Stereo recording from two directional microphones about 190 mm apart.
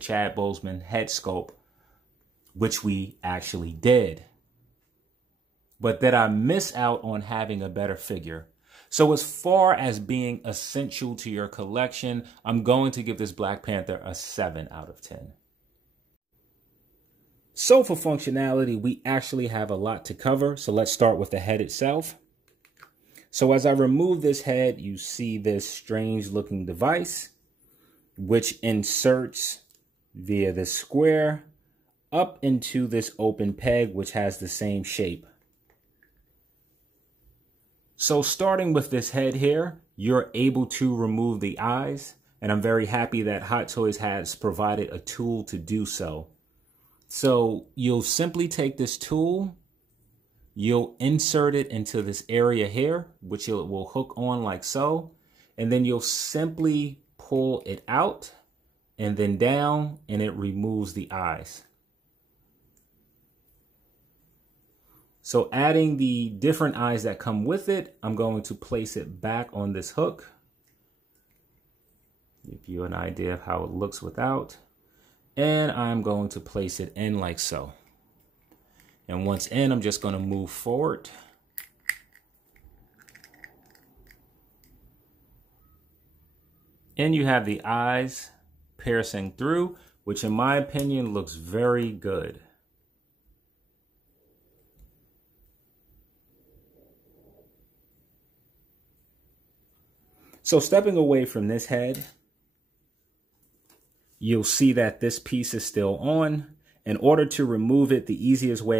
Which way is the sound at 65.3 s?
15° right (ahead or behind).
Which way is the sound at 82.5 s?
Centre (ahead or behind).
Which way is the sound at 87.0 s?
5° right (ahead or behind).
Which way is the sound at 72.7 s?
20° right (ahead or behind).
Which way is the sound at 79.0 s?
35° right (ahead or behind).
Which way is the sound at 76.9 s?
45° right (ahead or behind).